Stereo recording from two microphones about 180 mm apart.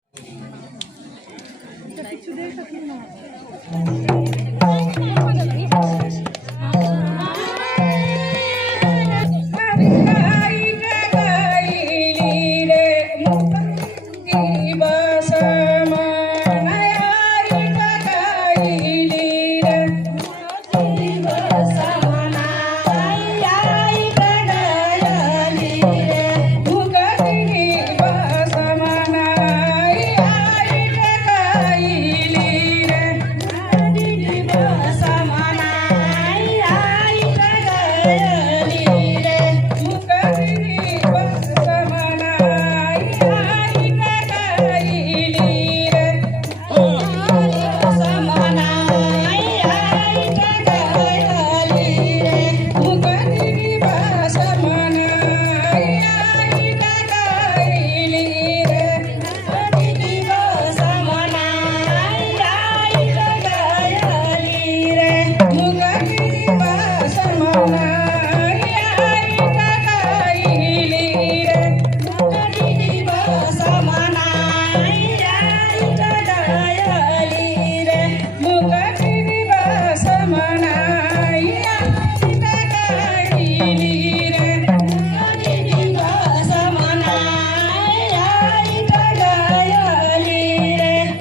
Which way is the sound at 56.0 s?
20° left (ahead or behind).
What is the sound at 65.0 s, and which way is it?
Music, 10° left (ahead or behind).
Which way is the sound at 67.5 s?
5° left (ahead or behind).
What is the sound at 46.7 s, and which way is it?
Music, 25° right (ahead or behind).